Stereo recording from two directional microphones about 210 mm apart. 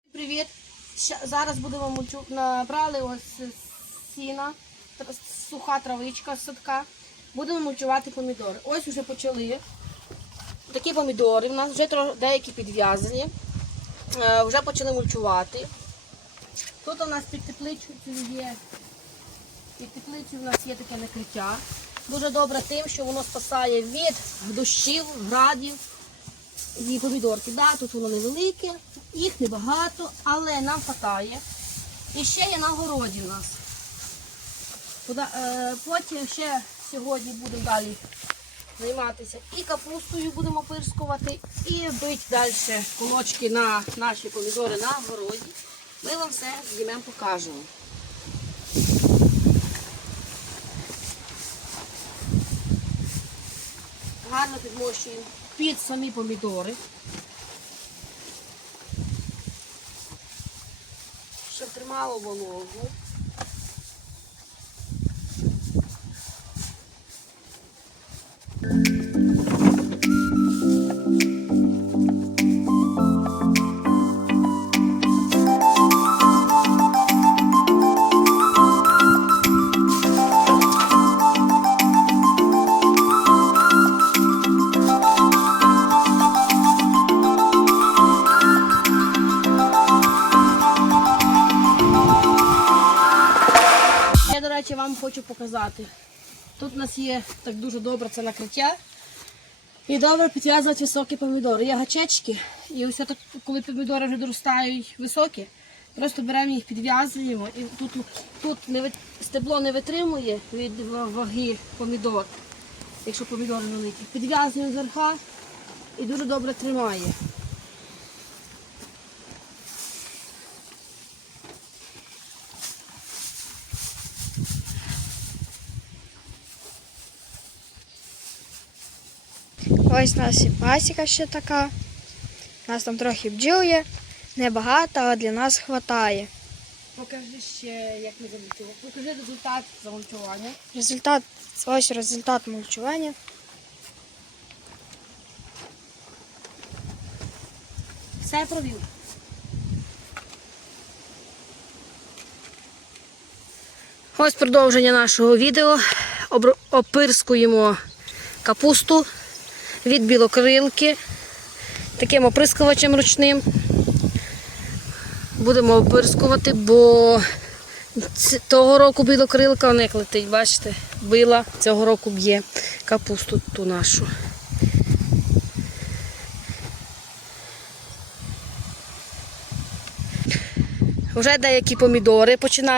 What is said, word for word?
Привіт! Зараз будемо набрали ось сіна, суха травичка з садка. Будемо мульчувати помідори. Ось вже почали. Такі помідори в нас, вже деякі підв'язані. Вже почали мульчувати. Тут у нас під теплицею є, під теплицею у нас є таке накриття. Дуже добре тим, що воно спасає від дощів, градів і помідорки. Да, тут воно невелике, їх небагато, але нам вистачає. І ще є на городі у нас. Потім ще сьогодні будемо далі займатися і капустою будемо пирскувати, і бити далі колочки на наші помідори на городі. Ми вам все знімемо, покажемо. Гарно підмощуємо під самі помідори, щоб тримало вологу. Я, до речі, вам хочу показати. Тут у нас є так дуже добре це накриття. І добре підв'язувати високі помідори. Є гачечки, і ось так, коли помідори вже доростають високі, просто беремо їх, підв'язуємо. І тут, тут не, стебло не витримує від ваги помідор, якщо помідори великі. Підв'язуємо зверха і дуже добре тримає. Ось у нас і пасіка ще така. У нас там трохи бджіл є, небагато, але для нас вистачає. Покажи ще, як ми замульчували. Покажи результат замульчування. Результат, ось результат мульчування. Все провів. Ось продовження нашого відео. Опирскуємо капусту від білокрилки, таким оприскувачем ручним. Будемо опирскувати, бо того року білокрилка, вона як летить, бачите, била, цього року б'є капусту ту нашу. Вже деякі помідори починають.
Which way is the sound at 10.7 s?
25° left (ahead or behind).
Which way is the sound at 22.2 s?
20° left (ahead or behind).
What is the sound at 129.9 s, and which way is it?
Speech, 5° left (ahead or behind).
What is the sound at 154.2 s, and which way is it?
Speech, 20° left (ahead or behind).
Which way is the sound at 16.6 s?
5° left (ahead or behind).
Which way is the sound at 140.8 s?
Centre (ahead or behind).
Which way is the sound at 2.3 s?
5° left (ahead or behind).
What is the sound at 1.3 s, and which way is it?
Speech, 15° left (ahead or behind).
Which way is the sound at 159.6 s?
15° left (ahead or behind).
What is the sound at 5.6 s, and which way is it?
Speech, 5° left (ahead or behind).